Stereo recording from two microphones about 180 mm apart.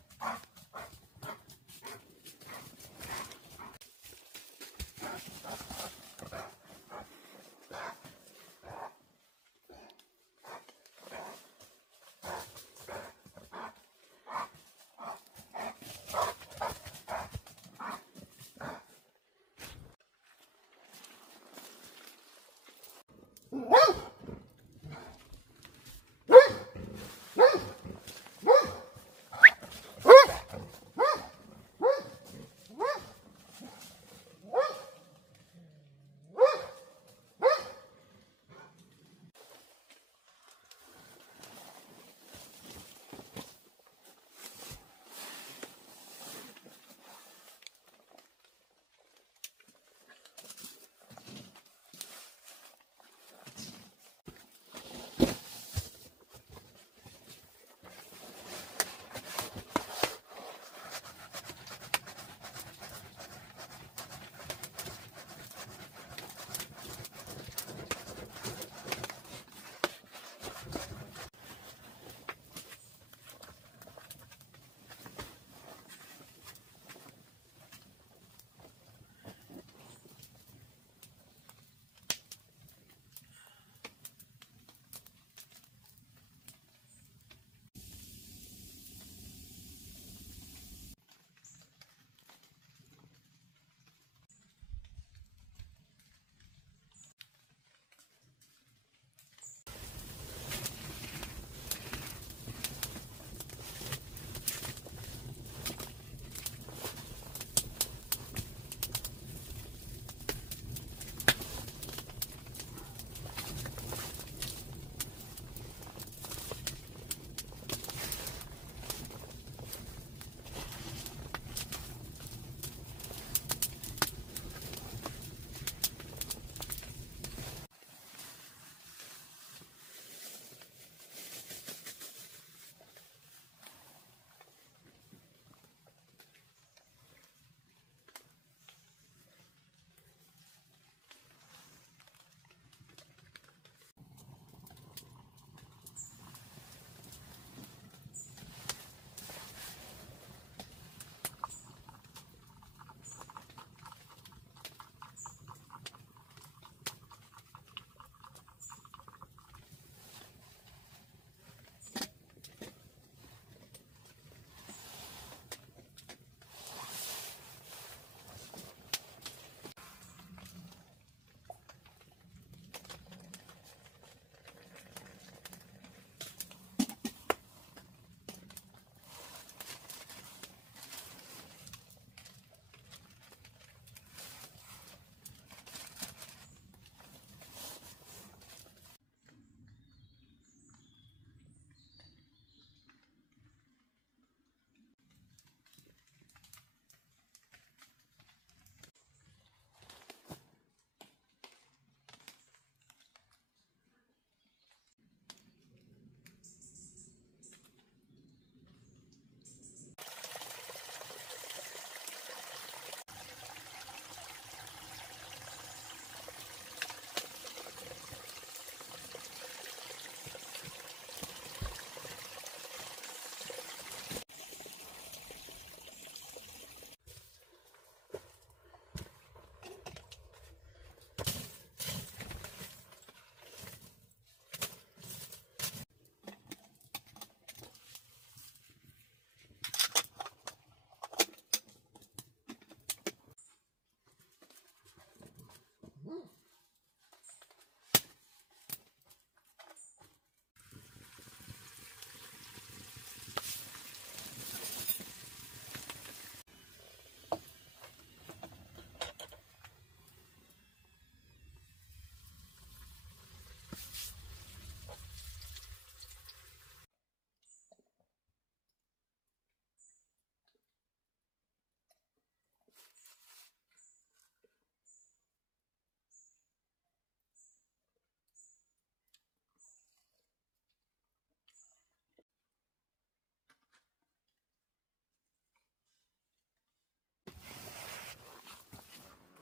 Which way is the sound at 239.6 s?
15° right (ahead or behind).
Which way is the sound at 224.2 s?
35° left (ahead or behind).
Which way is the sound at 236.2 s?
15° right (ahead or behind).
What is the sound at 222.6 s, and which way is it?
Water, centre (ahead or behind).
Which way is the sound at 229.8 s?
Centre (ahead or behind).